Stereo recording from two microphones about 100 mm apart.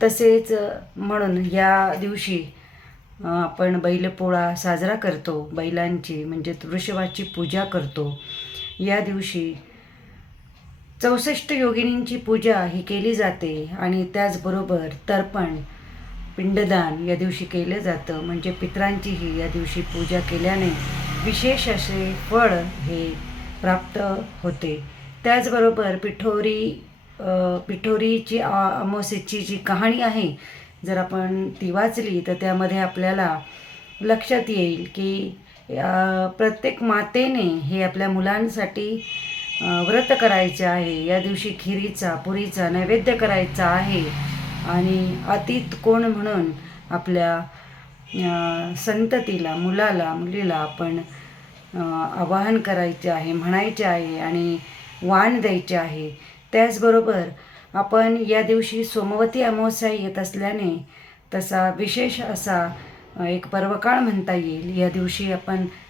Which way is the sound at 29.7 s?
5° right (ahead or behind).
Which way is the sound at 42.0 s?
10° left (ahead or behind).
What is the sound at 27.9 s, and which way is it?
Speech, 20° left (ahead or behind).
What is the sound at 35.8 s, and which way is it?
Speech, 10° left (ahead or behind).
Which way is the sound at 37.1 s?
20° left (ahead or behind).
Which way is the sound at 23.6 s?
5° left (ahead or behind).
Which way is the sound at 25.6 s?
10° left (ahead or behind).